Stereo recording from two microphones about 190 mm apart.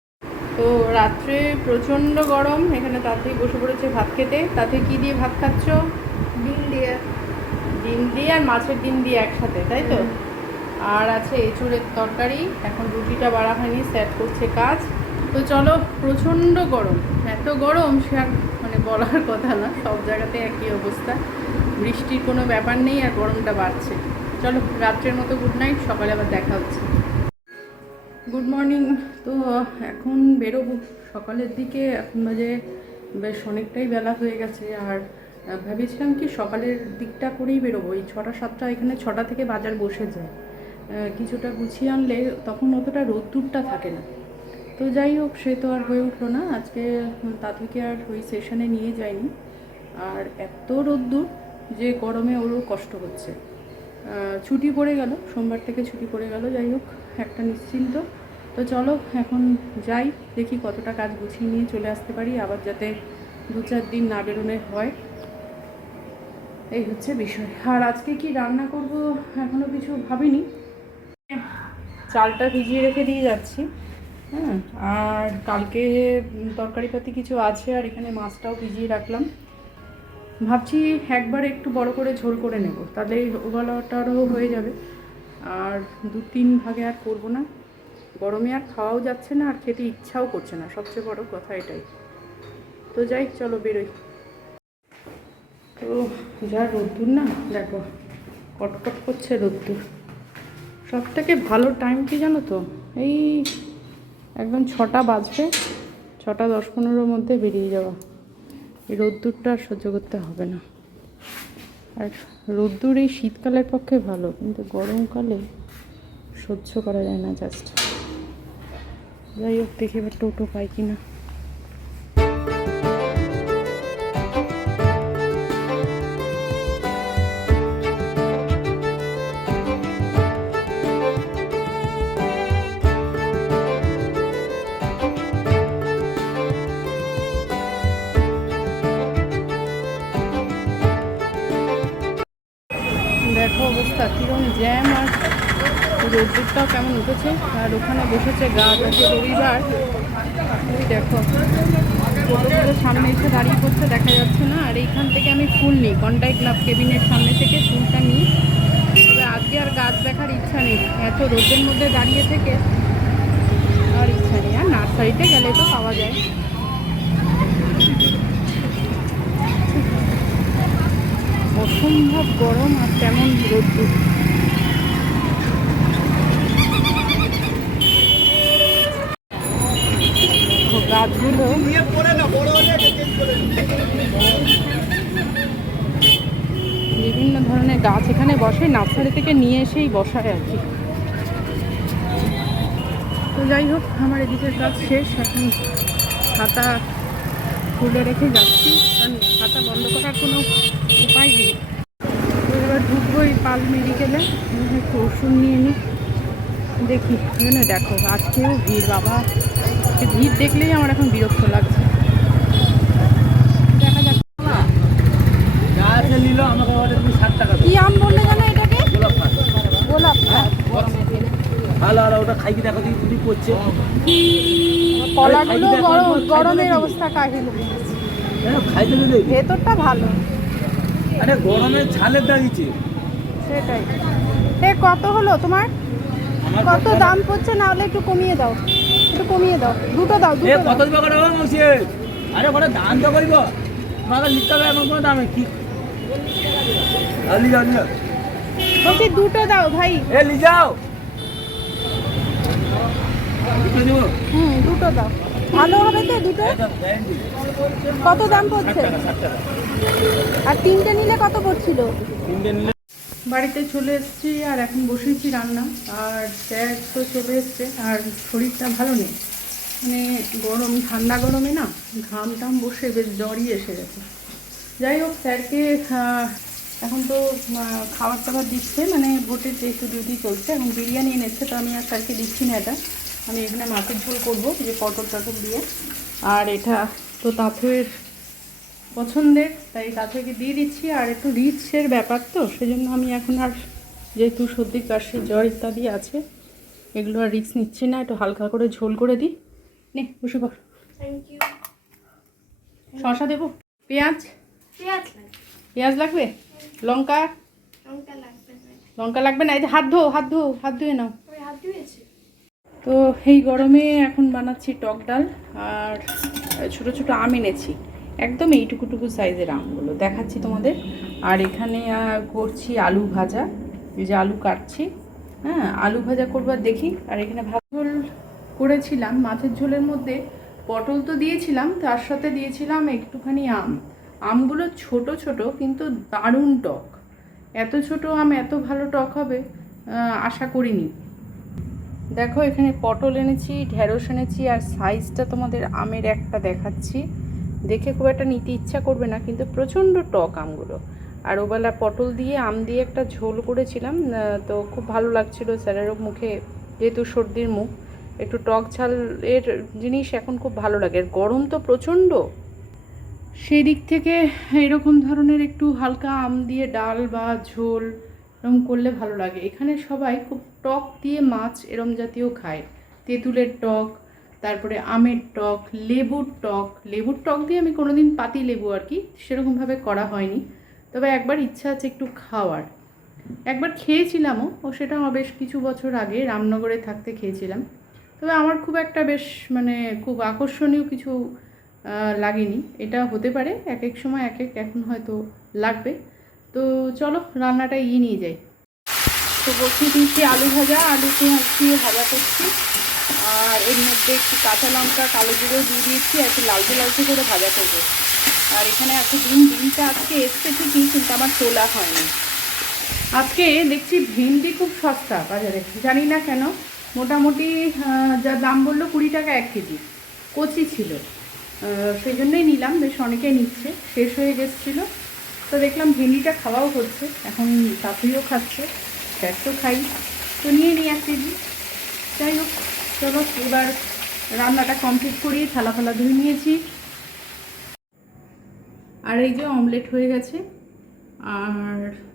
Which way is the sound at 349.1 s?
Centre (ahead or behind).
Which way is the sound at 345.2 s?
20° right (ahead or behind).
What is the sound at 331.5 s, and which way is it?
A woman's voice, centre (ahead or behind).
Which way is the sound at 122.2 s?
Centre (ahead or behind).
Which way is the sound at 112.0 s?
Centre (ahead or behind).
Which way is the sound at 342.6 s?
5° right (ahead or behind).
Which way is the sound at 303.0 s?
5° right (ahead or behind).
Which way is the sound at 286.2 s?
10° left (ahead or behind).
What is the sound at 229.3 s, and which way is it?
Speech, 15° left (ahead or behind).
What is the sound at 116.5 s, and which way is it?
A woman's voice, 10° right (ahead or behind).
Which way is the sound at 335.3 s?
5° left (ahead or behind).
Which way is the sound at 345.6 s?
Centre (ahead or behind).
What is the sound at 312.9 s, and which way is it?
A woman's voice, centre (ahead or behind).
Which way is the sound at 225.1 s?
15° left (ahead or behind).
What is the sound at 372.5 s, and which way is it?
A woman's voice, centre (ahead or behind).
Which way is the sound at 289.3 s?
Centre (ahead or behind).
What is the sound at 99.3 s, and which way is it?
Speech, 5° left (ahead or behind).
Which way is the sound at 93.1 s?
5° left (ahead or behind).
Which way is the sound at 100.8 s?
Centre (ahead or behind).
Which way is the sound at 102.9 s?
15° right (ahead or behind).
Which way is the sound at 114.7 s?
25° right (ahead or behind).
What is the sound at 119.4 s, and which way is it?
Speech, 10° left (ahead or behind).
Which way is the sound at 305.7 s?
Centre (ahead or behind).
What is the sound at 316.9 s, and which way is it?
A woman's voice, centre (ahead or behind).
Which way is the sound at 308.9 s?
Centre (ahead or behind).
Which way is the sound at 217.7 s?
15° left (ahead or behind).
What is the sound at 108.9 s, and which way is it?
Speech, 5° right (ahead or behind).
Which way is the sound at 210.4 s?
Centre (ahead or behind).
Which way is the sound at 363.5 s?
Centre (ahead or behind).